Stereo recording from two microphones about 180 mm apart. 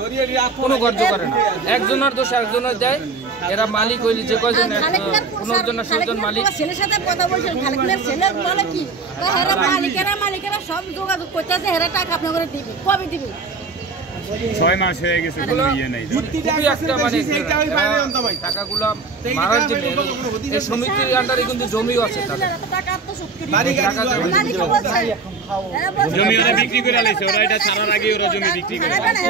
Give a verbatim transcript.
কোনো গর্জ করে না, একজনের দোষ একজনের দেয়। এরা মালিক হইলে যে কয়জন পনেরো জন ষোলো জন মালিক ছেলের সাথে কথা বলছেন, ছেলে বলে কি মালিকেরা মালিকেরা সব যোগাযোগ করতেছে, এরা টাকা আপনার করে দিবে, কবে দিবে? ছয় মাস হয়ে গেছে, কোনো ইয়ে নাই। খুবই একটা মানে টাকাগুলো মারার জন্য এই সমিতির আন্ডারে কিন্তু জমিও আছে, জমি ওরা বিক্রি করে আলাইছে, ওরা এটা ছাড়ার আগে ওরা জমি বিক্রি করে।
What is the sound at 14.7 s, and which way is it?
Speech, 80° left.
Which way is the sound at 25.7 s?
55° left (ahead or behind).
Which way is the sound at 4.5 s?
40° left (ahead or behind).